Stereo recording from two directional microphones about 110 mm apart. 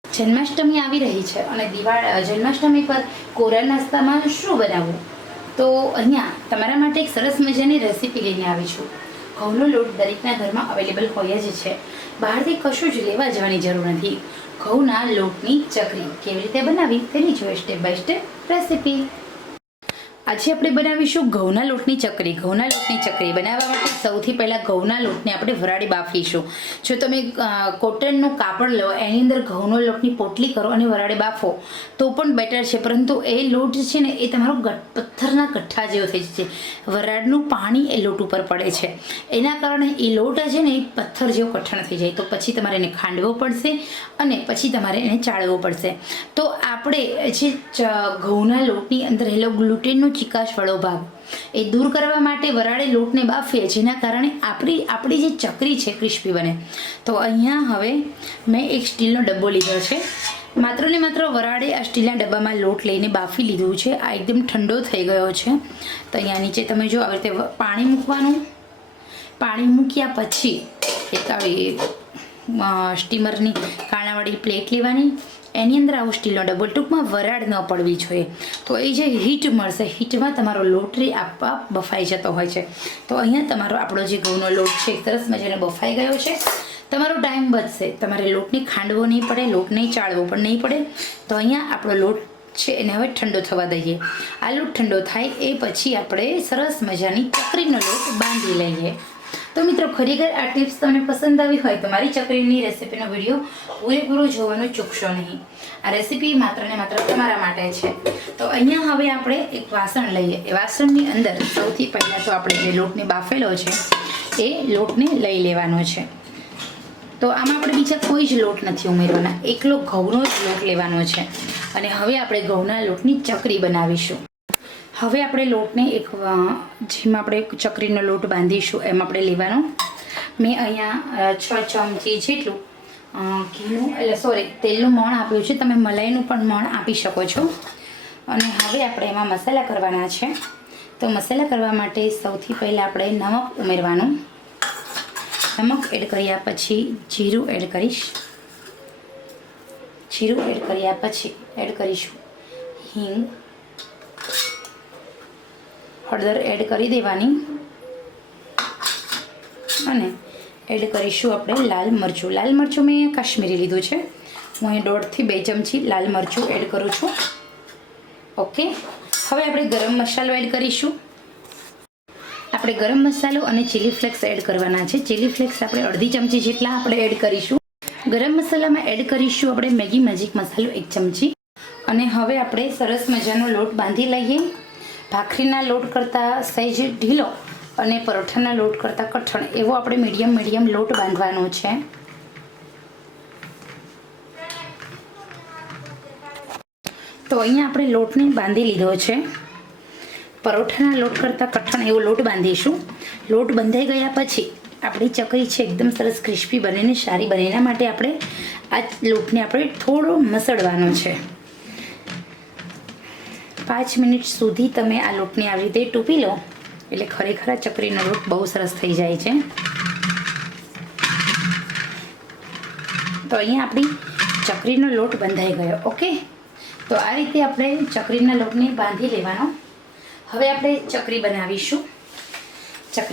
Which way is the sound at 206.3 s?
30° right (ahead or behind).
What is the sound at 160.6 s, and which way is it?
Speech, 40° left (ahead or behind).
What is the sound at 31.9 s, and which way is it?
Speech, 45° left (ahead or behind).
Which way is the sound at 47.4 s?
45° left (ahead or behind).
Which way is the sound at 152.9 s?
30° left (ahead or behind).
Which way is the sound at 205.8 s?
15° right (ahead or behind).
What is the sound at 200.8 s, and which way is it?
Speech, 35° right (ahead or behind).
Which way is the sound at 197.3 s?
40° right (ahead or behind).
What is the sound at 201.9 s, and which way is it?
Speech, 15° right (ahead or behind).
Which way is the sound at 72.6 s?
45° left (ahead or behind).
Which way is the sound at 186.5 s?
30° left (ahead or behind).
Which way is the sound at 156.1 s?
35° left (ahead or behind).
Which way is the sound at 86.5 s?
30° left (ahead or behind).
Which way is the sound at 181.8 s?
50° left (ahead or behind).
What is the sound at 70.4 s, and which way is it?
Speech, 45° left (ahead or behind).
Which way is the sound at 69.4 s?
50° left (ahead or behind).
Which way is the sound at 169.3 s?
40° left (ahead or behind).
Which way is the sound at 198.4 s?
15° right (ahead or behind).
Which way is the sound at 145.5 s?
45° left (ahead or behind).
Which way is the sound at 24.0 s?
50° left (ahead or behind).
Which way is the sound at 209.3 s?
30° right (ahead or behind).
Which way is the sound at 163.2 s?
40° left (ahead or behind).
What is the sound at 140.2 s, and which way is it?
Speech, 45° left (ahead or behind).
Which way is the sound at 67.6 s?
55° left (ahead or behind).